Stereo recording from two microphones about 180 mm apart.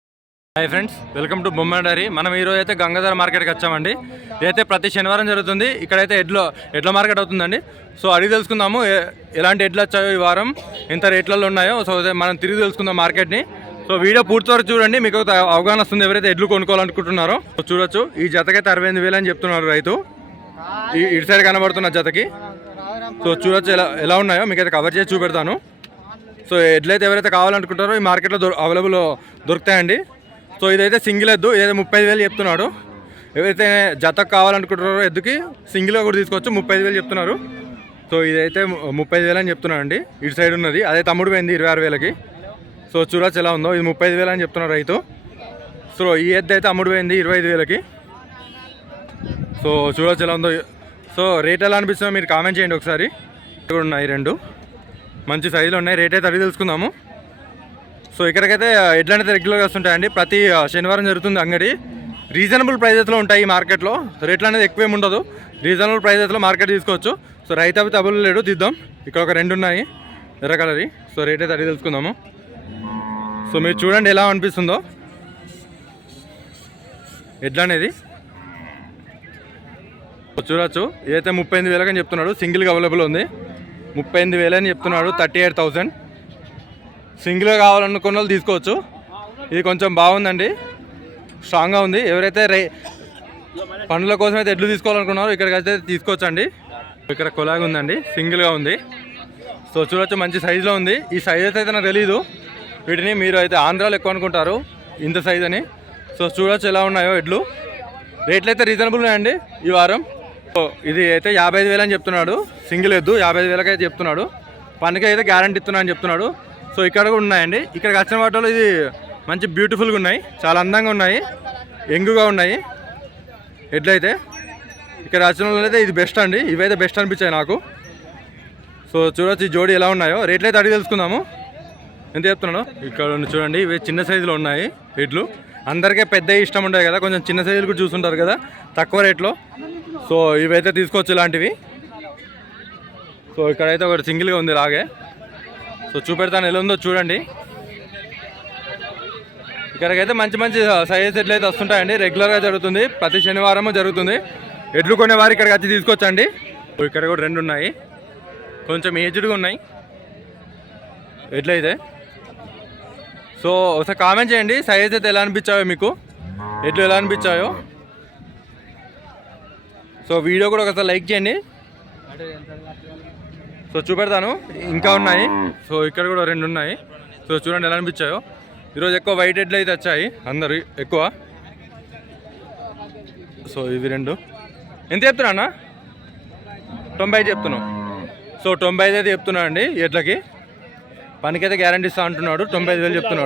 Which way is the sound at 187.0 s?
5° left (ahead or behind).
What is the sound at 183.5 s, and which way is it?
Speech, centre (ahead or behind).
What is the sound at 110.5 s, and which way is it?
Speech, 5° left (ahead or behind).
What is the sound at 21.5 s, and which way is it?
Speech, 5° left (ahead or behind).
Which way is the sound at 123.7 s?
5° left (ahead or behind).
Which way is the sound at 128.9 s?
Centre (ahead or behind).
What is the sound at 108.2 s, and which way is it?
Speech, centre (ahead or behind).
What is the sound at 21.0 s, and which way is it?
Speech, 10° left (ahead or behind).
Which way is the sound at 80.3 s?
5° left (ahead or behind).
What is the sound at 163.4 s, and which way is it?
Speech, 5° left (ahead or behind).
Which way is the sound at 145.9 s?
Centre (ahead or behind).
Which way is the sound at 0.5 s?
Centre (ahead or behind).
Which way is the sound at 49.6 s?
10° left (ahead or behind).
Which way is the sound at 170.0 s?
Centre (ahead or behind).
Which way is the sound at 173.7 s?
15° left (ahead or behind).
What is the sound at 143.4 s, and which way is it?
A man's voice, 15° right (ahead or behind).